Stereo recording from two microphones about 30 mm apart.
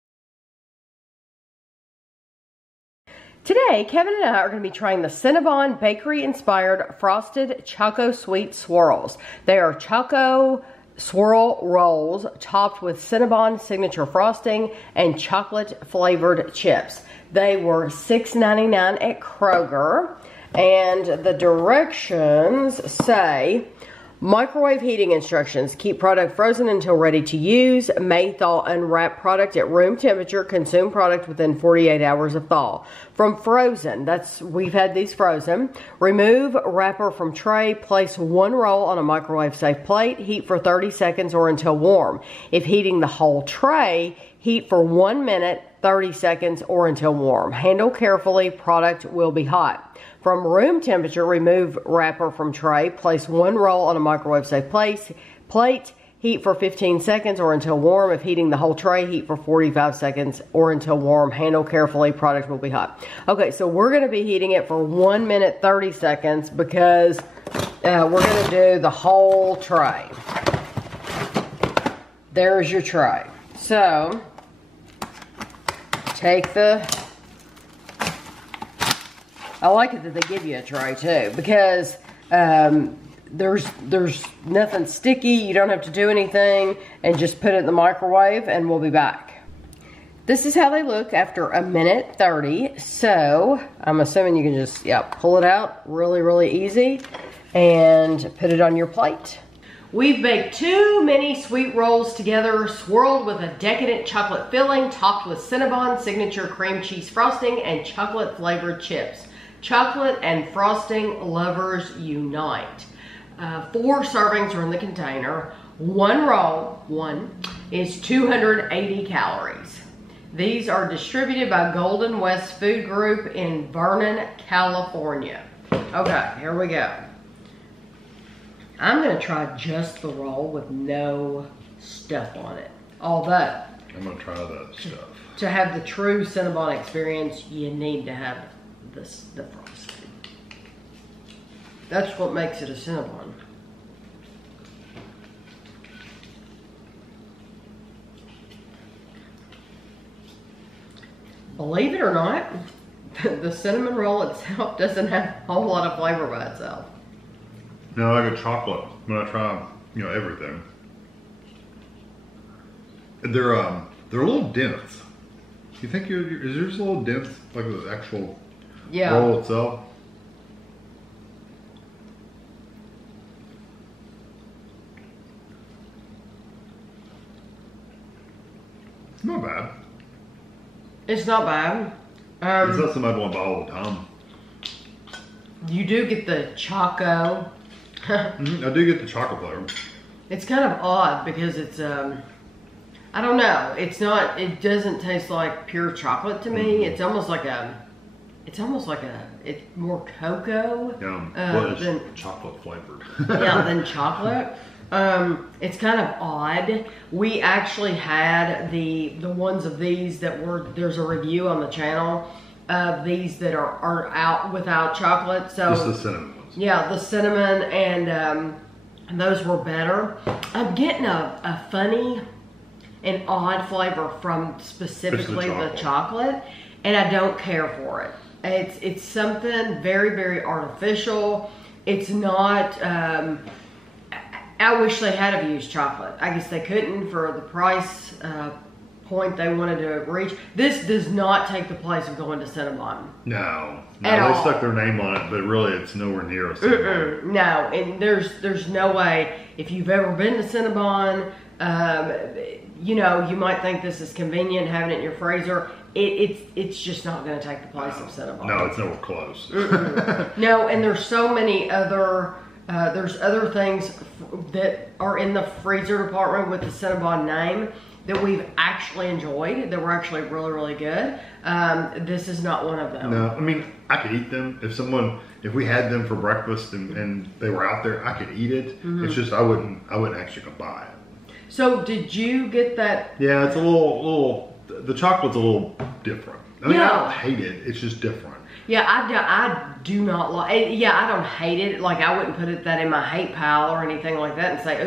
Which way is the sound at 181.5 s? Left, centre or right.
Centre.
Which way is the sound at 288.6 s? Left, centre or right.
Centre.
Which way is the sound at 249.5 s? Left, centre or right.
Centre.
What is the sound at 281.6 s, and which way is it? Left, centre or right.
Speech, centre.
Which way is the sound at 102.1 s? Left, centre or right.
Centre.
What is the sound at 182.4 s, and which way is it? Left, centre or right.
Speech, centre.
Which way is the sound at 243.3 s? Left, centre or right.
Centre.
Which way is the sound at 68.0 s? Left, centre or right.
Centre.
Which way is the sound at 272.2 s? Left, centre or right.
Centre.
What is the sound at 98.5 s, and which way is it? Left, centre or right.
Speech, left.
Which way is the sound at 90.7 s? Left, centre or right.
Left.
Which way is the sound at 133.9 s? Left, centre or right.
Centre.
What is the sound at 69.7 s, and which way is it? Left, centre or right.
Speech, left.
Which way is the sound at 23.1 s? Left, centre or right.
Left.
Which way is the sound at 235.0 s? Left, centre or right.
Centre.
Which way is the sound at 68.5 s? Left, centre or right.
Left.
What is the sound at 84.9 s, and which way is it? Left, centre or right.
Speech, left.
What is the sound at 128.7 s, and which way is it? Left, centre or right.
Speech, centre.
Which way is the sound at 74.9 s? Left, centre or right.
Centre.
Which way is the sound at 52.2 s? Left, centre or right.
Left.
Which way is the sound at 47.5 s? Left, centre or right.
Left.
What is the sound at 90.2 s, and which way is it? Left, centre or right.
Speech, left.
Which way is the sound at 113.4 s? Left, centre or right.
Centre.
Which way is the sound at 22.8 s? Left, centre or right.
Left.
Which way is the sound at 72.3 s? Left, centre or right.
Left.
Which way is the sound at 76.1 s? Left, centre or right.
Left.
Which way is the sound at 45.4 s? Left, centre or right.
Left.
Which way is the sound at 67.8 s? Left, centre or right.
Left.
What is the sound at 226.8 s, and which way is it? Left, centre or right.
Speech, centre.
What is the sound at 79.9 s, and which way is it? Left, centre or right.
Speech, centre.